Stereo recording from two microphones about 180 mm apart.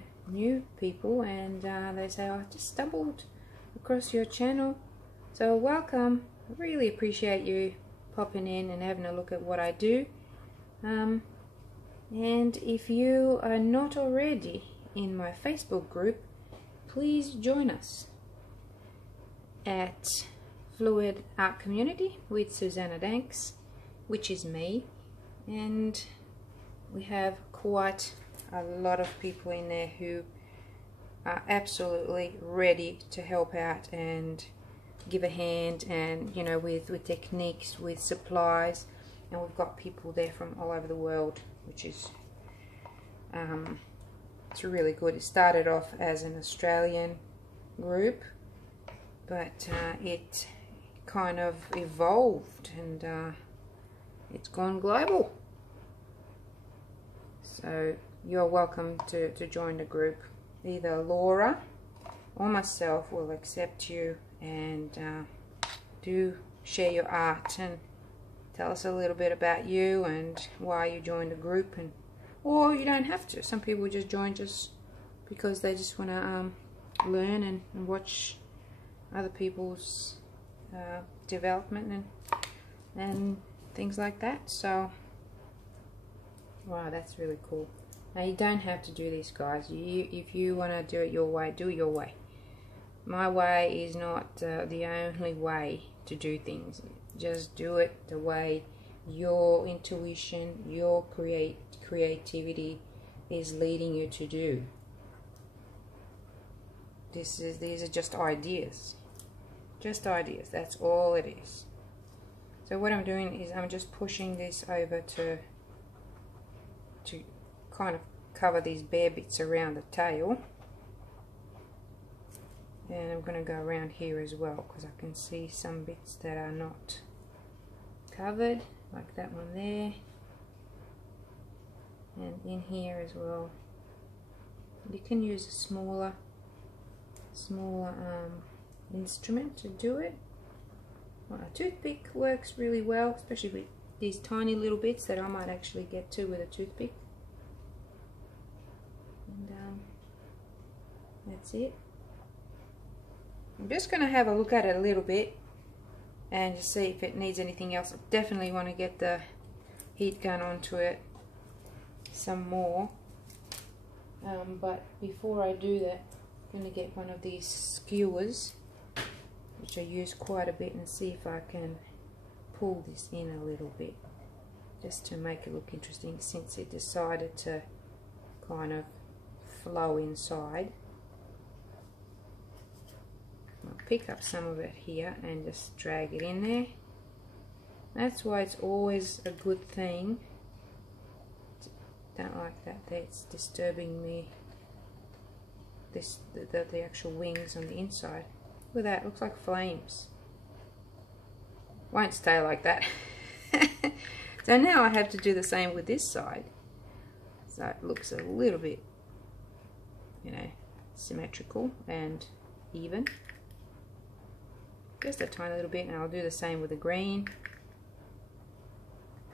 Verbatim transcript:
new people, and uh, they say, oh, I just stumbled across your channel, so welcome. I really appreciate you popping in and having a look at what I do. Um, and if you are not already in my Facebook group, please join us at Fluid Art Community with Susanna Danks, which is me, and we have quite a lot of people in there who are absolutely ready to help out and give a hand, and you know, with with techniques, with supplies, and we've got people there from all over the world, which is um, it's really good. It started off as an Australian group, but uh, it kind of evolved, and uh, it's gone global. So you're welcome to, to join the group. Either Laura or myself will accept you, and uh, do share your art and tell us a little bit about you and why you joined the group. And or you don't have to. Some people just join just because they just want to um, learn and, and watch other people's uh, development and and things like that. So wow, that's really cool. Now you don't have to do this, guys. You, if you want to do it your way, do it your way. My way is not uh, the only way to do things. Just do it the way your intuition, your create creativity is leading you to do. This is these are just ideas. Just ideas. That's all it is. So what I'm doing is I'm just pushing this over to to kind of cover these bare bits around the tail, and I'm going to go around here as well, because I can see some bits that are not covered, like that one there, and in here as well. You can use a smaller smaller um, instrument to do it. Well, a toothpick works really well, especially with these tiny little bits that I might actually get to with a toothpick. And um, that's it. I'm just going to have a look at it a little bit and just see if it needs anything else. I definitely want to get the heat gun onto it some more. Um, but before I do that, I'm going to get one of these skewers, which I use quite a bit, and see if I can pull this in a little bit, just to make it look interesting, since it decided to kind of flow inside. I'll pick up some of it here and just drag it in there. That's why it's always a good thing. Don't like that, that's disturbing me. This the, the, the actual wings on the inside. Look at that, looks like flames. Won't stay like that. So now I have to do the same with this side, so it looks a little bit, you know, symmetrical and even. Just a tiny little bit, and I'll do the same with the green.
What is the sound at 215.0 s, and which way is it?
Speech, 5° left (ahead or behind).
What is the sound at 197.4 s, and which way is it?
Speech, 10° left (ahead or behind).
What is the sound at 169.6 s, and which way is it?
A woman's voice, 20° left (ahead or behind).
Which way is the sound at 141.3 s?
15° left (ahead or behind).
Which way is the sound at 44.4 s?
20° left (ahead or behind).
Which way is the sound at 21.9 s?
10° left (ahead or behind).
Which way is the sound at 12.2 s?
10° left (ahead or behind).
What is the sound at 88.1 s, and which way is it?
Speech, 20° left (ahead or behind).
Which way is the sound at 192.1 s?
15° left (ahead or behind).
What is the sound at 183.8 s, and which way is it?
Speech, 10° left (ahead or behind).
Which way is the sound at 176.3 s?
15° left (ahead or behind).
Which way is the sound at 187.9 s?
10° left (ahead or behind).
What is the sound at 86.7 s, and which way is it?
Speech, 15° left (ahead or behind).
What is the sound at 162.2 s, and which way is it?
A woman's voice, 20° right (ahead or behind).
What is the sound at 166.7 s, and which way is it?
A woman's voice, 25° right (ahead or behind).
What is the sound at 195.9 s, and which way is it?
Speech, 15° left (ahead or behind).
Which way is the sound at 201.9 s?
10° left (ahead or behind).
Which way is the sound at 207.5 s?
5° left (ahead or behind).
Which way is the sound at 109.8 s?
10° left (ahead or behind).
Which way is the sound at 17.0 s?
30° left (ahead or behind).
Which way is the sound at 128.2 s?
Centre (ahead or behind).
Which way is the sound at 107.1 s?
20° left (ahead or behind).